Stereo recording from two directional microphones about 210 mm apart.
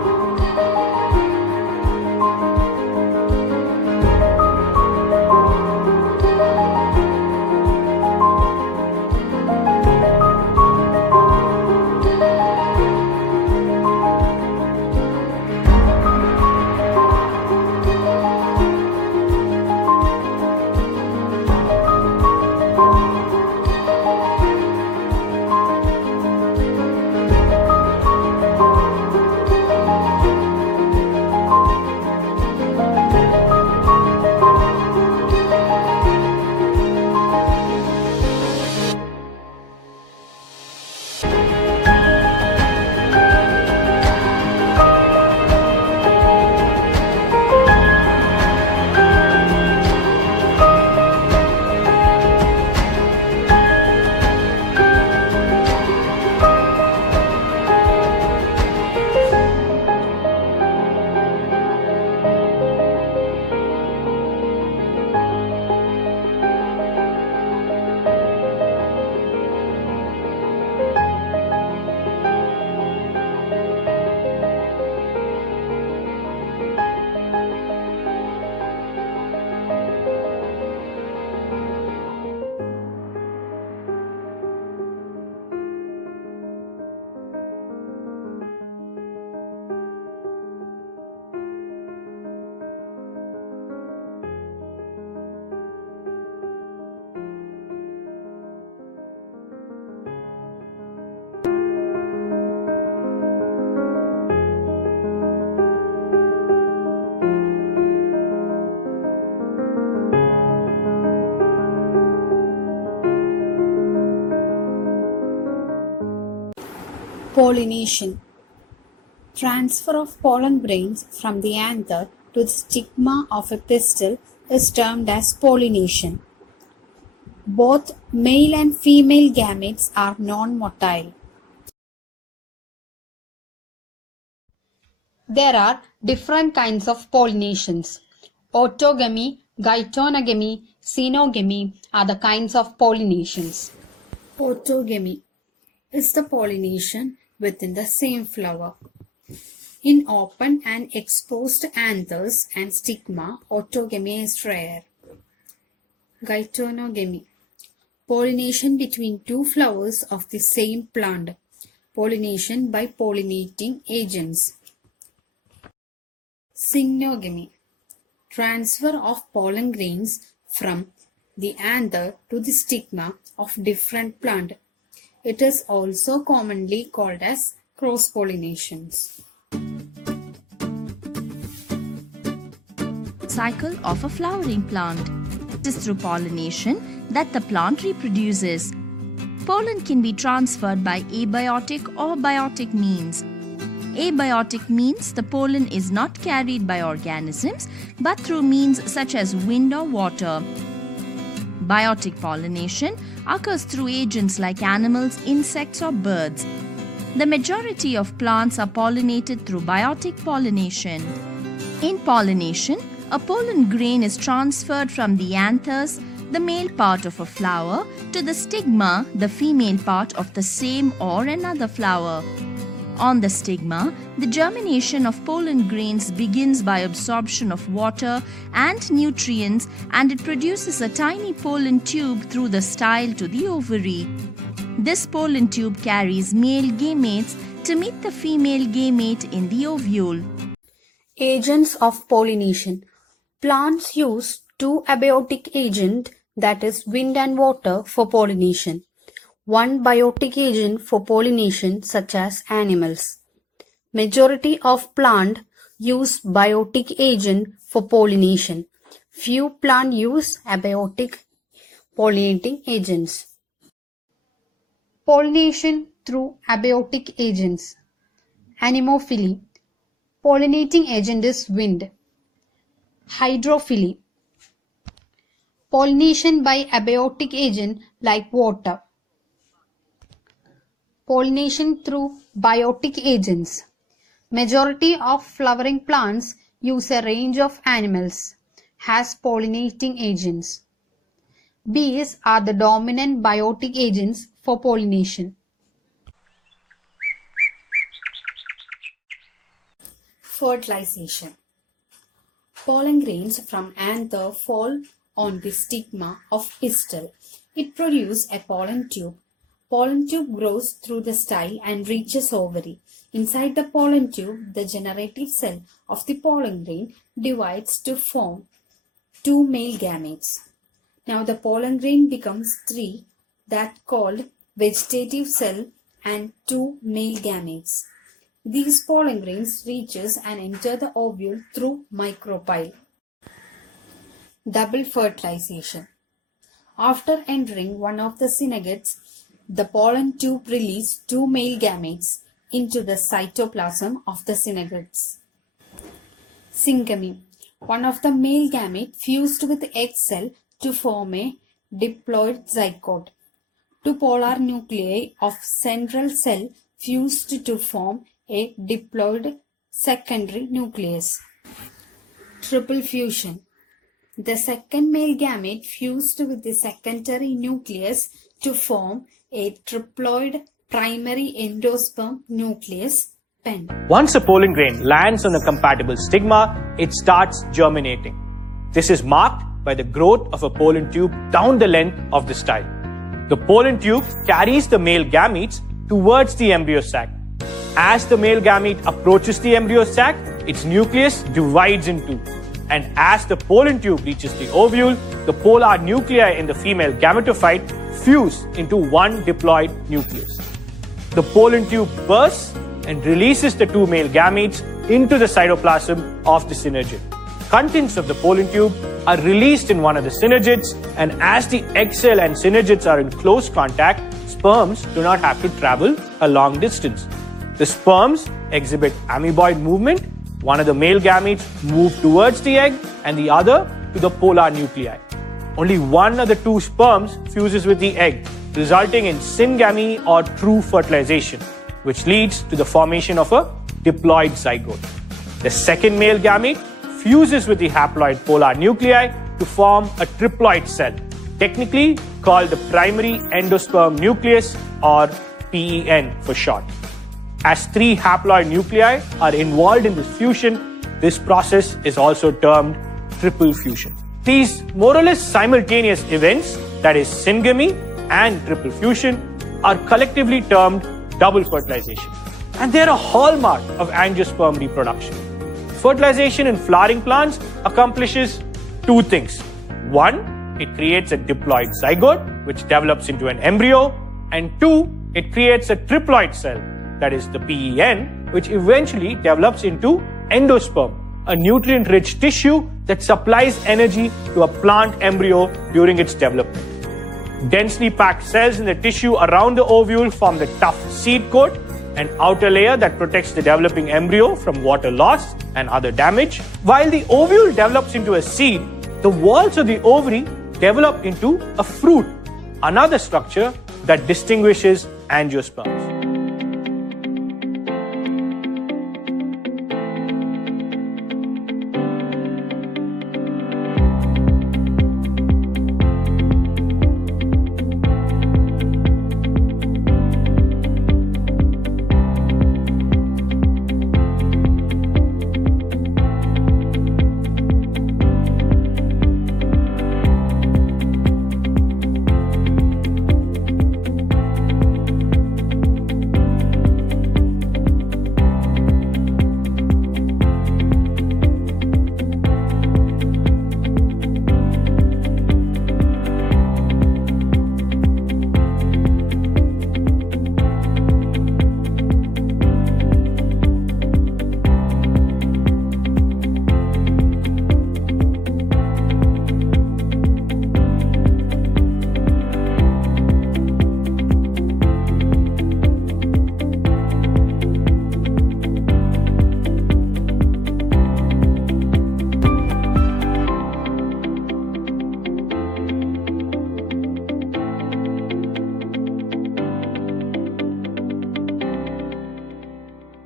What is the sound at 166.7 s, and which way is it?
A woman's voice, 45° left (ahead or behind).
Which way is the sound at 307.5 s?
40° left (ahead or behind).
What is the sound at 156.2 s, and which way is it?
A woman's voice, 45° left (ahead or behind).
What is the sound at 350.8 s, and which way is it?
A woman's voice, 40° left (ahead or behind).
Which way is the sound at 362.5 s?
35° left (ahead or behind).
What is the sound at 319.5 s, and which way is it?
A woman's voice, 40° left (ahead or behind).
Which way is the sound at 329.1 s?
40° left (ahead or behind).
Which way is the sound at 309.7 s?
40° left (ahead or behind).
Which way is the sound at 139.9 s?
20° left (ahead or behind).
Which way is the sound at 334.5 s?
40° left (ahead or behind).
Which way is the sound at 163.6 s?
45° left (ahead or behind).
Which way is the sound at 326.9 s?
45° left (ahead or behind).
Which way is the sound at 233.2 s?
Centre (ahead or behind).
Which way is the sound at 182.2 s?
Centre (ahead or behind).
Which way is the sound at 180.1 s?
Centre (ahead or behind).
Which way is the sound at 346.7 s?
40° left (ahead or behind).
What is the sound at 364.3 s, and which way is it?
A woman's voice, 40° left (ahead or behind).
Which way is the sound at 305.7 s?
40° left (ahead or behind).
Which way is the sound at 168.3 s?
45° left (ahead or behind).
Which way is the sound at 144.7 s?
50° left (ahead or behind).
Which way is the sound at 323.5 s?
40° left (ahead or behind).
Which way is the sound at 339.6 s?
35° left (ahead or behind).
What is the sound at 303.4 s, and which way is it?
A woman's voice, 45° left (ahead or behind).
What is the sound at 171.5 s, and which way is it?
A woman's voice, 45° left (ahead or behind).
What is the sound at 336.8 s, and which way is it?
A woman's voice, 40° left (ahead or behind).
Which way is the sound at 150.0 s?
50° left (ahead or behind).